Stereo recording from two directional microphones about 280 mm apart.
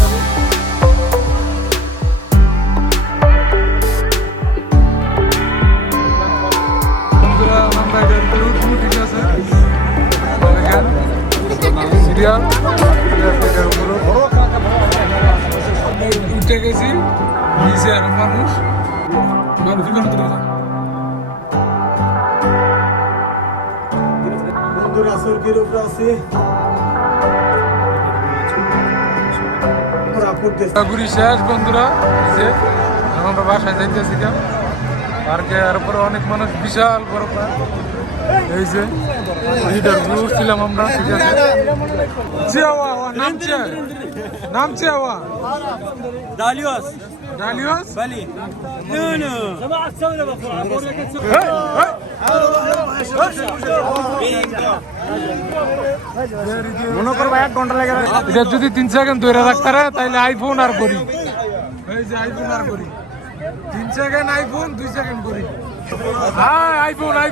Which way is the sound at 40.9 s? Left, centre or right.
Left.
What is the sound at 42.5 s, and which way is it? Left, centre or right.
Speech, centre.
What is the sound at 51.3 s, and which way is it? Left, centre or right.
A man's voice, centre.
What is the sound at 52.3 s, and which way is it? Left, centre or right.
Speech, right.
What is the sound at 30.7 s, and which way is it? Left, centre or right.
Speech, centre.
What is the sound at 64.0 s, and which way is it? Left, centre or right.
A man's voice, centre.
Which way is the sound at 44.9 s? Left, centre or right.
Centre.